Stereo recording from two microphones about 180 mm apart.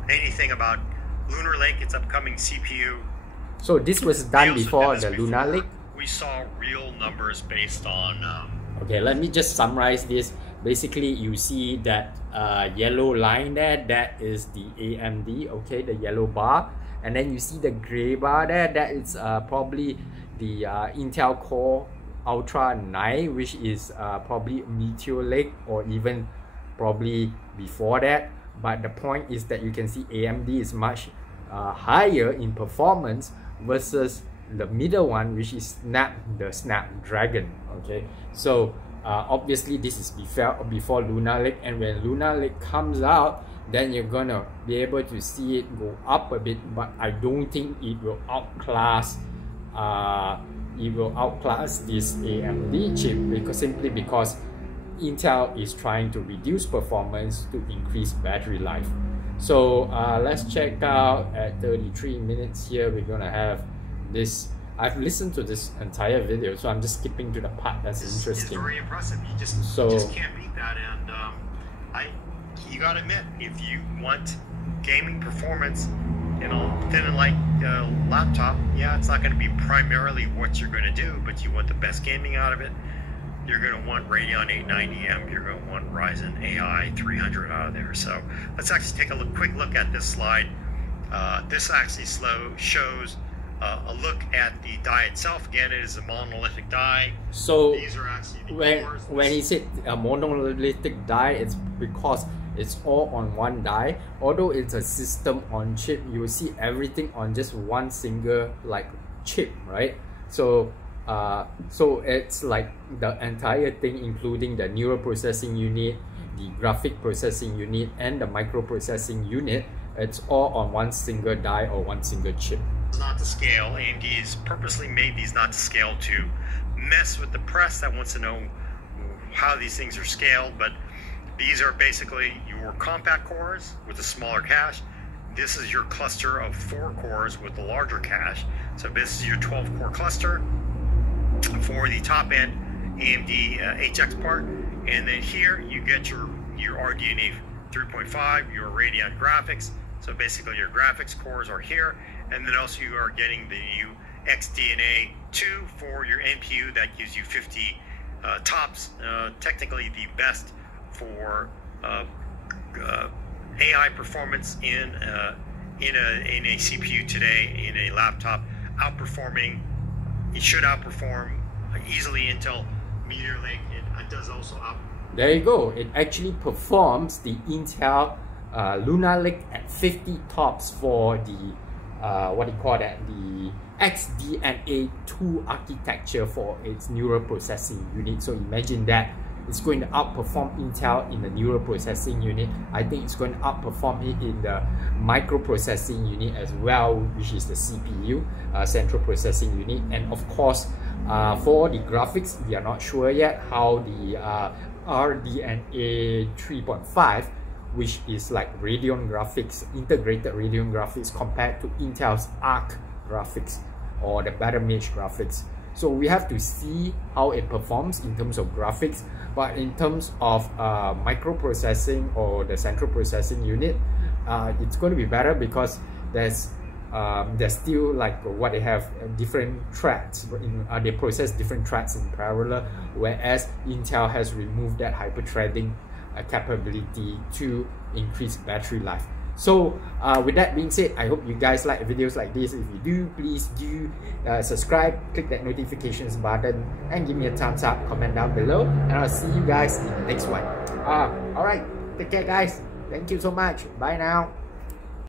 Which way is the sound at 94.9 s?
65° left (ahead or behind).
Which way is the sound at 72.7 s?
45° left (ahead or behind).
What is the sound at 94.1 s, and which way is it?
Vehicle, 65° left (ahead or behind).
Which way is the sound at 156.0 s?
60° left (ahead or behind).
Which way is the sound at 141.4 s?
60° left (ahead or behind).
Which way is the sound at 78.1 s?
65° left (ahead or behind).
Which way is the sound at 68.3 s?
10° left (ahead or behind).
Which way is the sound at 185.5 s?
15° left (ahead or behind).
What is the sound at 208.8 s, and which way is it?
Speech, 15° left (ahead or behind).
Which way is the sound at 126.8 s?
55° left (ahead or behind).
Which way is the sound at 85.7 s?
65° left (ahead or behind).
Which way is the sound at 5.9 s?
55° left (ahead or behind).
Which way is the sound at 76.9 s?
55° left (ahead or behind).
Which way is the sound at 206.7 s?
20° left (ahead or behind).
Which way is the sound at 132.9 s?
75° left (ahead or behind).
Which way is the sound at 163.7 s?
65° left (ahead or behind).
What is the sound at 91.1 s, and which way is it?
Speech, 65° left (ahead or behind).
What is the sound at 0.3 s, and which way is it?
Speech, 55° left (ahead or behind).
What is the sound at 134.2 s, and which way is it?
Speech, 65° left (ahead or behind).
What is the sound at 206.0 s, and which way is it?
Speech, centre (ahead or behind).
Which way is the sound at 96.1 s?
65° left (ahead or behind).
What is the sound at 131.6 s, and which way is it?
Speech, 65° left (ahead or behind).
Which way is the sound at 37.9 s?
20° left (ahead or behind).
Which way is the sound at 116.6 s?
20° left (ahead or behind).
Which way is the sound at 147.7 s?
70° left (ahead or behind).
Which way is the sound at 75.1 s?
55° left (ahead or behind).